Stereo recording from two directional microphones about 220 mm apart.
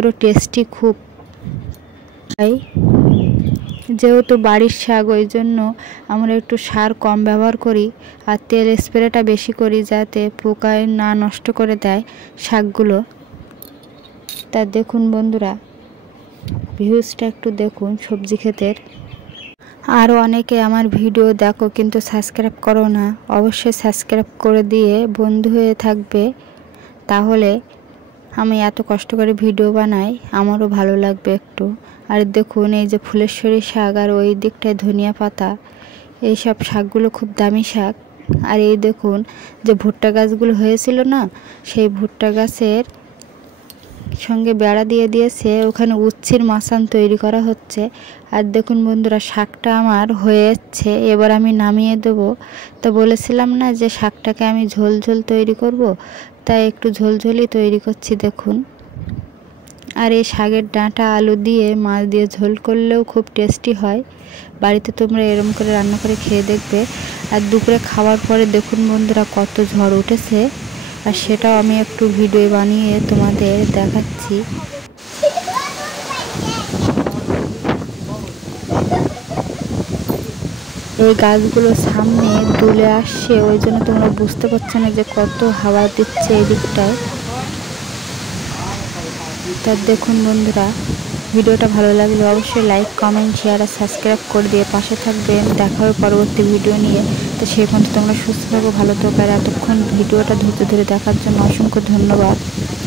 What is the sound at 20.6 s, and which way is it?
Speech, 45° right (ahead or behind).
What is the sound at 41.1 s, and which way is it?
Speech, 40° right (ahead or behind).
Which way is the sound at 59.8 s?
40° right (ahead or behind).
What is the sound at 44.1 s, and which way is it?
Speech, 35° right (ahead or behind).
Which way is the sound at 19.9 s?
45° right (ahead or behind).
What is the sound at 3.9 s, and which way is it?
Speech, 35° right (ahead or behind).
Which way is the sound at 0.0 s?
35° right (ahead or behind).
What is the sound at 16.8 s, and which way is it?
Speech, 25° right (ahead or behind).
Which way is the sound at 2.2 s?
30° right (ahead or behind).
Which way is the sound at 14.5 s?
25° right (ahead or behind).